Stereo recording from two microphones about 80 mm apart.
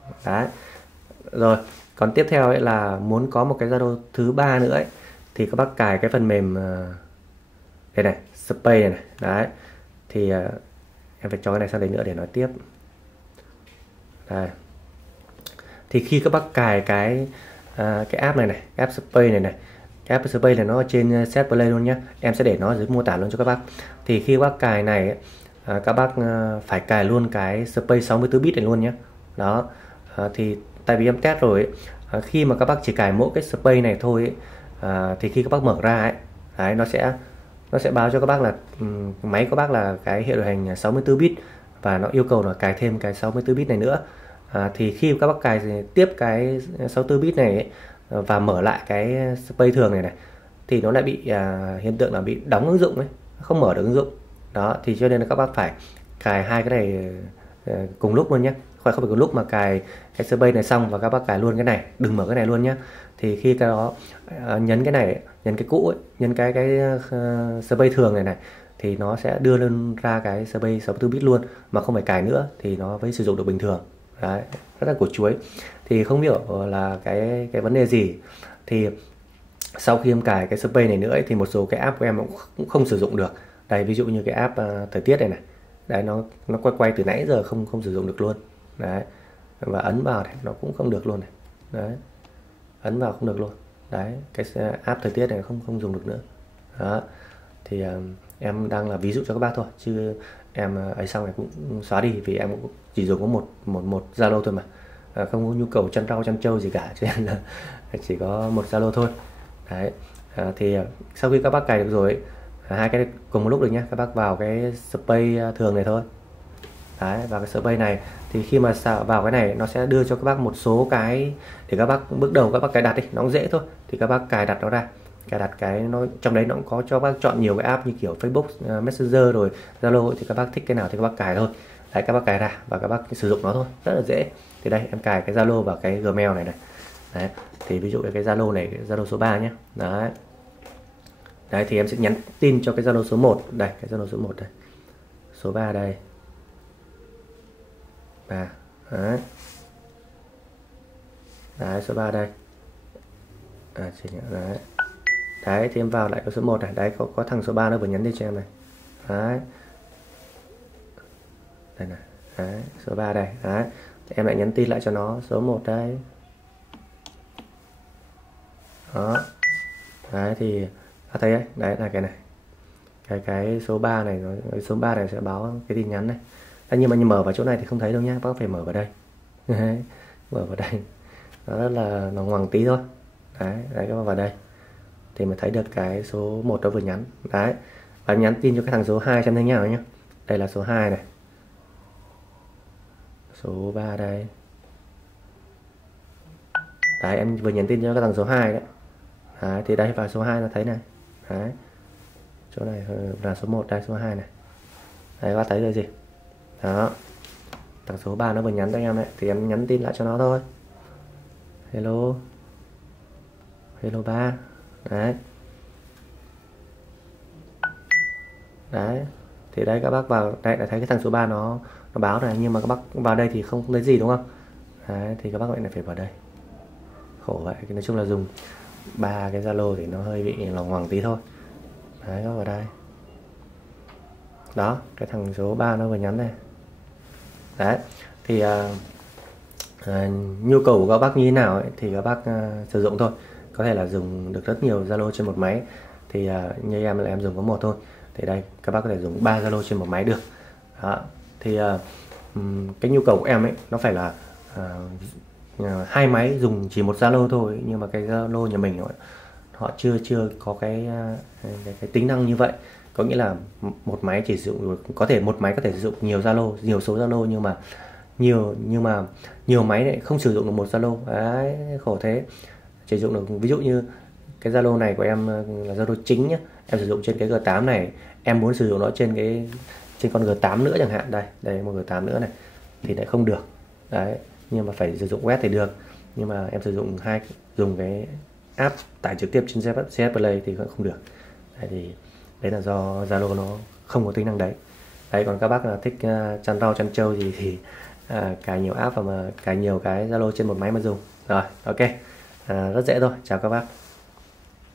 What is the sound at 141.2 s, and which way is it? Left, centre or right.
Speech, centre.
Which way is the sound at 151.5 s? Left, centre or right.
Centre.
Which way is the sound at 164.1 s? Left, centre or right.
Centre.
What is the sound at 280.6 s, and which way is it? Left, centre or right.
Speech, centre.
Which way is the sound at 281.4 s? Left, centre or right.
Centre.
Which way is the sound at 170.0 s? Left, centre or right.
Centre.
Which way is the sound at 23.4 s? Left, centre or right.
Centre.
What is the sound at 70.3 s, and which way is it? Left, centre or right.
Speech, centre.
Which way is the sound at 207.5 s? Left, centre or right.
Centre.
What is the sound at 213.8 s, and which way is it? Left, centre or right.
Speech, centre.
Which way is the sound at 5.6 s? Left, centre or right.
Centre.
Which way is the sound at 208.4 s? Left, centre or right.
Centre.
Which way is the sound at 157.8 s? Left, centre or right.
Centre.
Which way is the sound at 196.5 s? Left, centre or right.
Centre.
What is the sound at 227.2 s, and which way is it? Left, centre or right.
Speech, centre.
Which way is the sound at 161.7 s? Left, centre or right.
Centre.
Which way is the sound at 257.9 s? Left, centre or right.
Centre.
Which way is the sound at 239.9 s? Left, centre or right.
Centre.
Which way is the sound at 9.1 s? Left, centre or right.
Centre.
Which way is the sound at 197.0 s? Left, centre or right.
Centre.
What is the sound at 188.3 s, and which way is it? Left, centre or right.
Speech, centre.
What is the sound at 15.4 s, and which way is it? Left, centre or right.
Speech, centre.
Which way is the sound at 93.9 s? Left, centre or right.
Centre.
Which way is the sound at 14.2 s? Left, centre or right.
Centre.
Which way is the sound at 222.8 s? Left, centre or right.
Centre.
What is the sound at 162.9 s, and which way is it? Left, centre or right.
Speech, centre.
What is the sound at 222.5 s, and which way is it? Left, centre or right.
Speech, right.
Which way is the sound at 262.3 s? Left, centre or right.
Centre.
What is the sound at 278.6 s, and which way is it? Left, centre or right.
Speech, right.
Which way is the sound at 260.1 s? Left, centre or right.
Centre.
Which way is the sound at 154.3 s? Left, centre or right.
Right.